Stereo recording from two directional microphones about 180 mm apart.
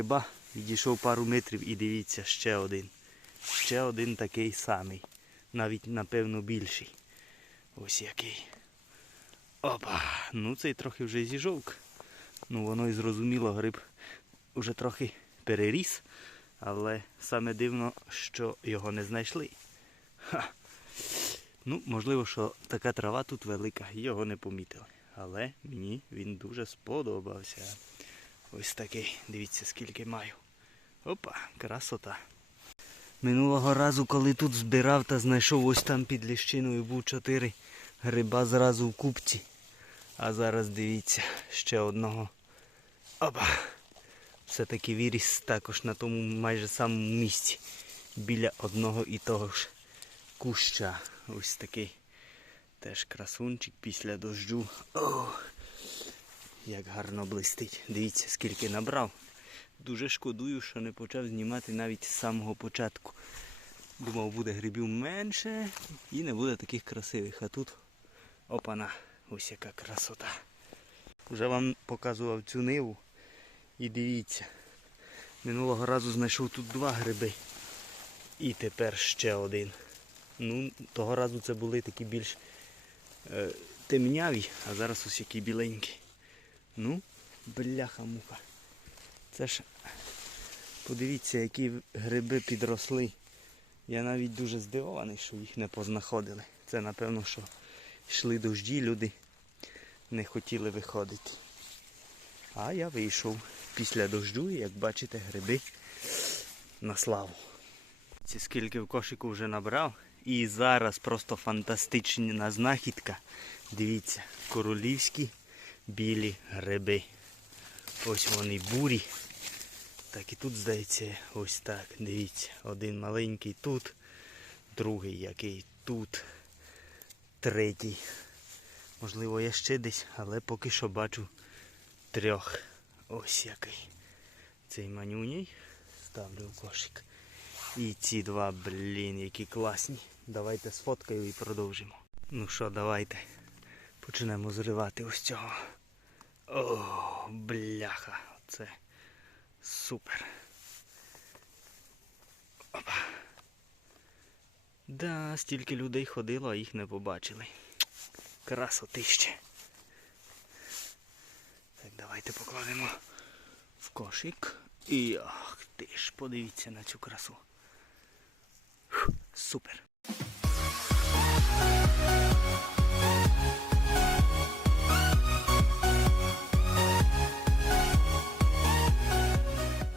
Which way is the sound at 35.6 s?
5° left (ahead or behind).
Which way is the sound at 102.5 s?
15° right (ahead or behind).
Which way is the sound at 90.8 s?
10° right (ahead or behind).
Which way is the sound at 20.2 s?
Centre (ahead or behind).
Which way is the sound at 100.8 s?
20° right (ahead or behind).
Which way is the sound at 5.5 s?
Centre (ahead or behind).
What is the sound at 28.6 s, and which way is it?
Speech, centre (ahead or behind).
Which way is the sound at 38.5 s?
20° right (ahead or behind).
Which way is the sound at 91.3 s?
20° right (ahead or behind).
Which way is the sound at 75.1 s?
10° right (ahead or behind).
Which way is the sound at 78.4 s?
Centre (ahead or behind).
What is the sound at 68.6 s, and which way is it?
Speech, 5° right (ahead or behind).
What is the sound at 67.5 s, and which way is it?
Speech, 25° right (ahead or behind).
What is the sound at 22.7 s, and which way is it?
Speech, 10° right (ahead or behind).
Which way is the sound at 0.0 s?
20° right (ahead or behind).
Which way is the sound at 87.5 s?
25° left (ahead or behind).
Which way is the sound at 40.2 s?
5° right (ahead or behind).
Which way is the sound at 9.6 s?
Centre (ahead or behind).